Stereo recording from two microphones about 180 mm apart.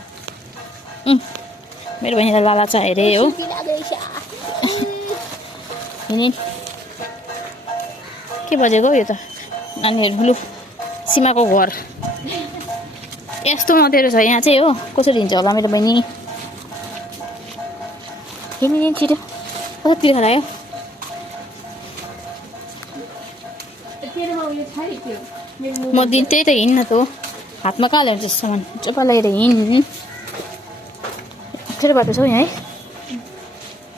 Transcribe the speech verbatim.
मेरो बहिनीलाई लाला छ अरे हो के बजेको यो त नानीहरू लु सीमाको घर यस्तो मतेरो छ यहाँ चाहिँ हो कसरी हिँड्छ होला मेरो बहिनी हिँड्ने छिटो कतातिर हरायो म दिन त्यही त हिँड्न त हो हातमा कहाँ ल्याउँछ सामान चुप्पा लगाएर हिँड्नु अप्ठ्यारो बाटो छ यहाँ है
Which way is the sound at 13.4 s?
40° left (ahead or behind).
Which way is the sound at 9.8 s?
30° left (ahead or behind).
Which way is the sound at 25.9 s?
35° left (ahead or behind).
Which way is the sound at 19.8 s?
25° left (ahead or behind).